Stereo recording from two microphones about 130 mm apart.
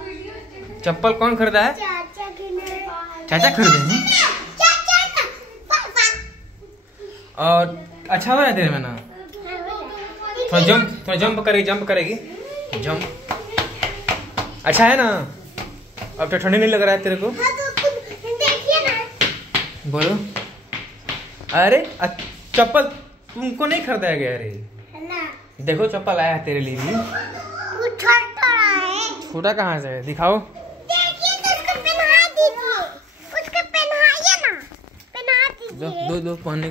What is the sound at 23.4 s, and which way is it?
Speech, 15° right (ahead or behind).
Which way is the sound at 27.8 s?
20° right (ahead or behind).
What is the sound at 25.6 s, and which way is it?
Speech, 15° right (ahead or behind).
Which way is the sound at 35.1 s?
35° right (ahead or behind).